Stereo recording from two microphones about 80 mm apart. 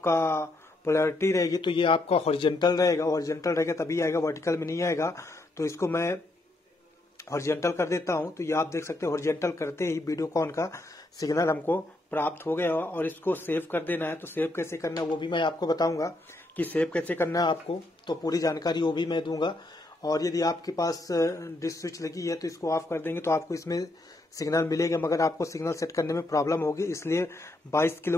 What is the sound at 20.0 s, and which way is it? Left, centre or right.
Speech, left.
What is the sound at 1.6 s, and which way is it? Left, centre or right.
A man's voice, left.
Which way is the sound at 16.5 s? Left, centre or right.
Left.